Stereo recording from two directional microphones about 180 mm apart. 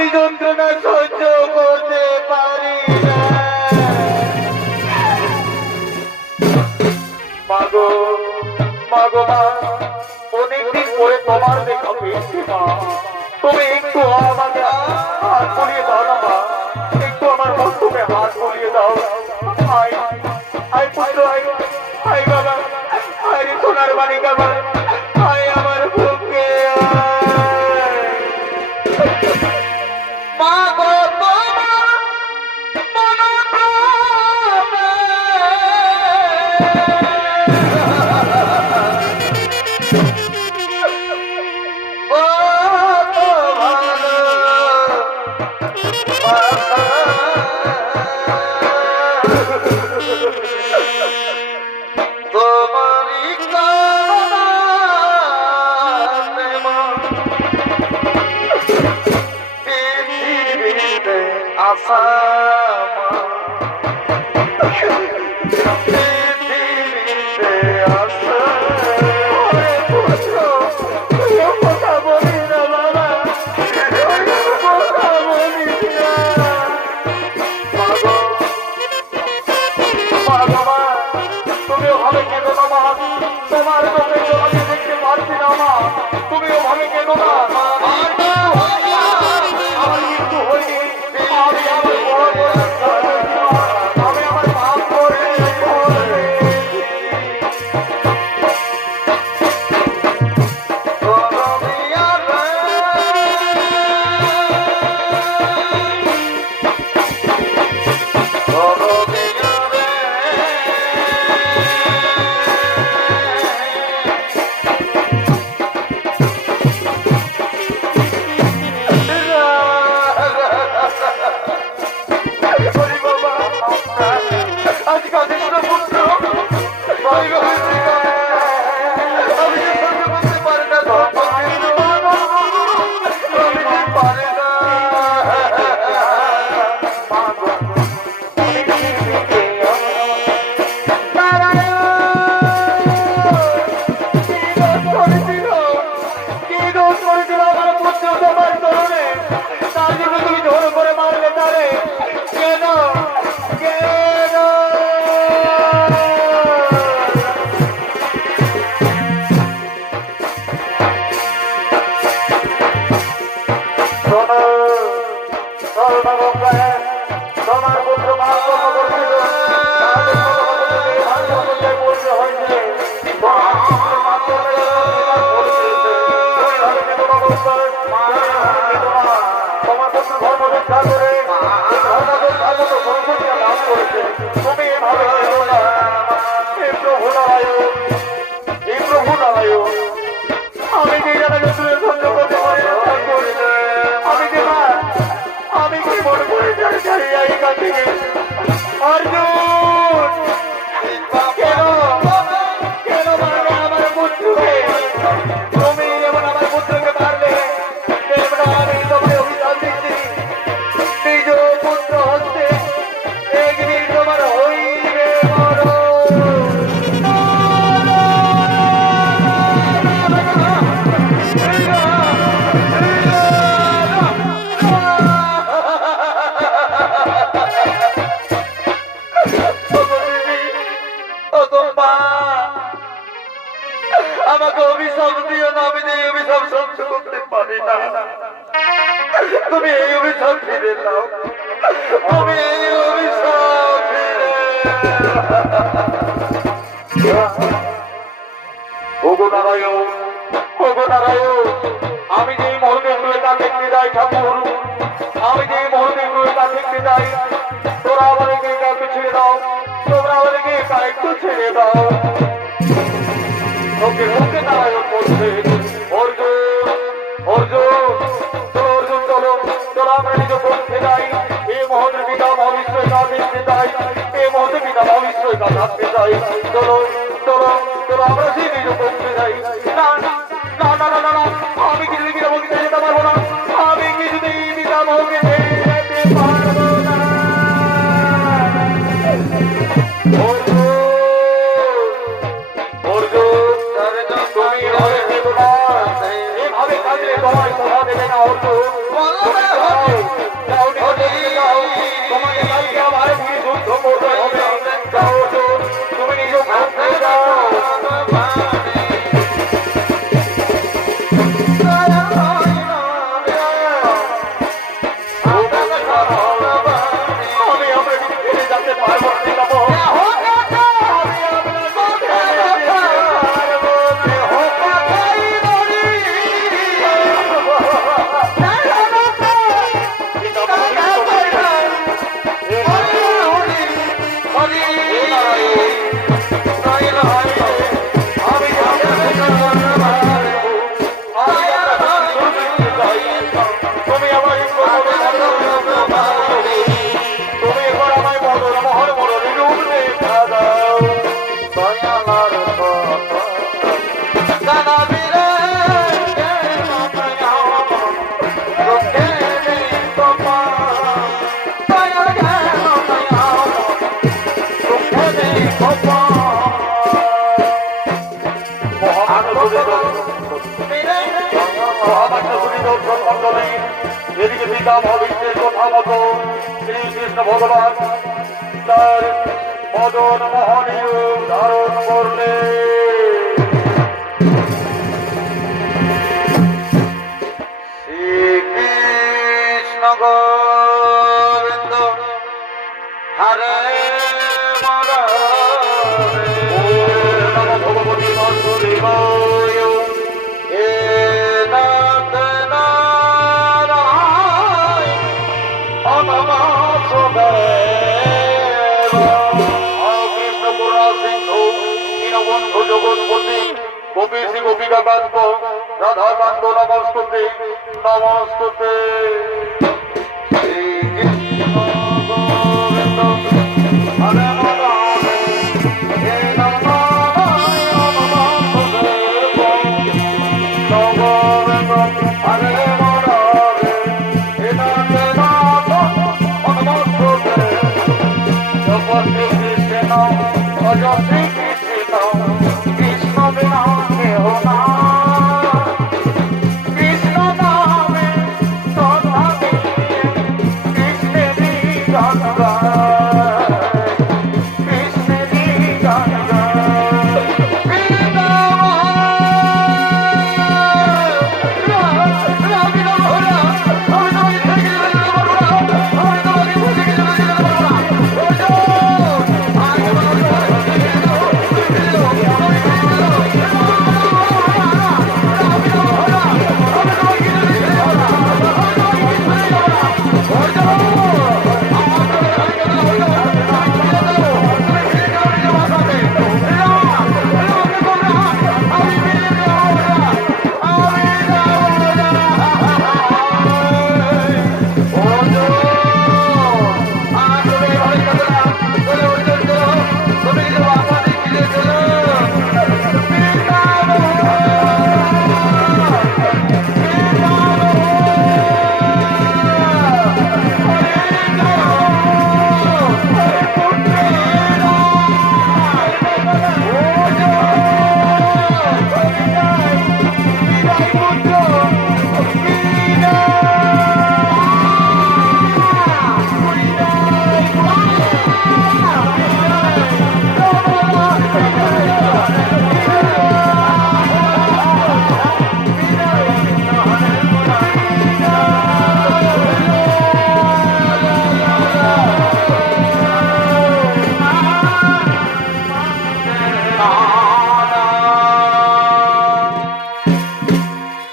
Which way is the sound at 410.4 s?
40° left (ahead or behind).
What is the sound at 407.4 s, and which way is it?
Music, 40° left (ahead or behind).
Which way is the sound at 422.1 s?
40° left (ahead or behind).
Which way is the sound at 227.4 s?
50° left (ahead or behind).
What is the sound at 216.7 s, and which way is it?
Music, 45° left (ahead or behind).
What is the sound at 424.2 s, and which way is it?
Music, 50° left (ahead or behind).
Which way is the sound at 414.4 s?
30° right (ahead or behind).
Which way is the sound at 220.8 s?
50° left (ahead or behind).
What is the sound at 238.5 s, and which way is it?
Music, 50° left (ahead or behind).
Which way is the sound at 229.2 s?
50° left (ahead or behind).